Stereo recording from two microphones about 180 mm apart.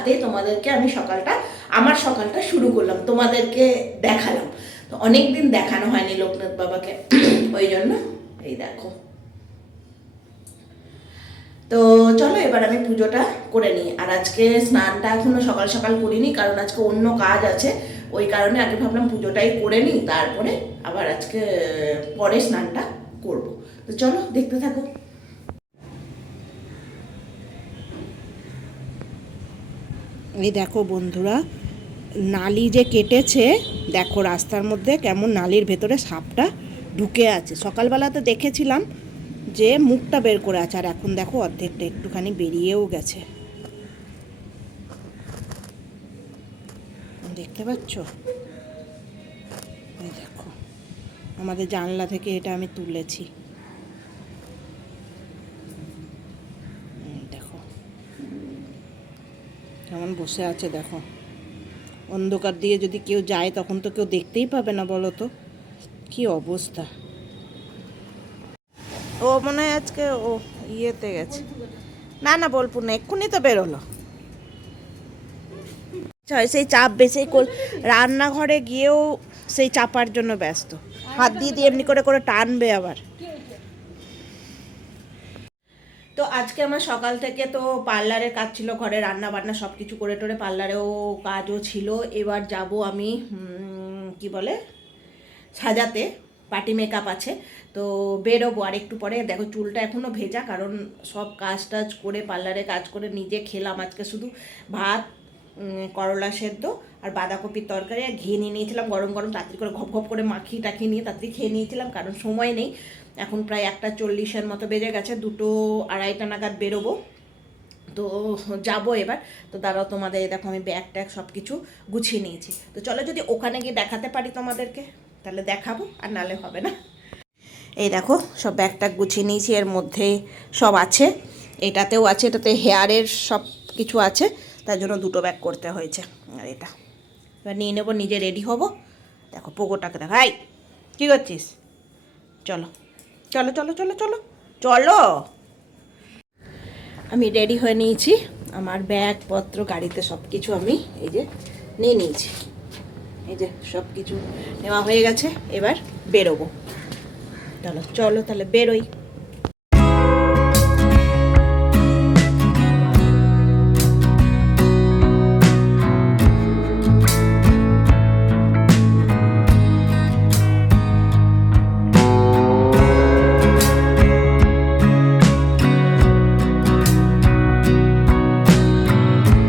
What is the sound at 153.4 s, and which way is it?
A woman's voice, 15° right (ahead or behind).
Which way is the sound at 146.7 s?
5° left (ahead or behind).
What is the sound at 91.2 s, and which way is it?
Speech, 10° left (ahead or behind).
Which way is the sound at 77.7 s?
10° left (ahead or behind).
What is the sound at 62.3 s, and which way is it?
Speech, 5° left (ahead or behind).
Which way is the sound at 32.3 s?
5° left (ahead or behind).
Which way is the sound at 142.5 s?
10° left (ahead or behind).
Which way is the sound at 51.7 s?
5° left (ahead or behind).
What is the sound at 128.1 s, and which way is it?
A woman's voice, 15° left (ahead or behind).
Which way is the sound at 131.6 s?
Centre (ahead or behind).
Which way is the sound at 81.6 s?
15° left (ahead or behind).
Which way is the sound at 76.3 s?
10° left (ahead or behind).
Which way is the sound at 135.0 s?
5° left (ahead or behind).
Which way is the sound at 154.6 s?
5° left (ahead or behind).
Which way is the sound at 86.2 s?
10° left (ahead or behind).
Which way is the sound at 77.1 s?
20° left (ahead or behind).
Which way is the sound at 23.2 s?
5° left (ahead or behind).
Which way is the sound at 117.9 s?
10° left (ahead or behind).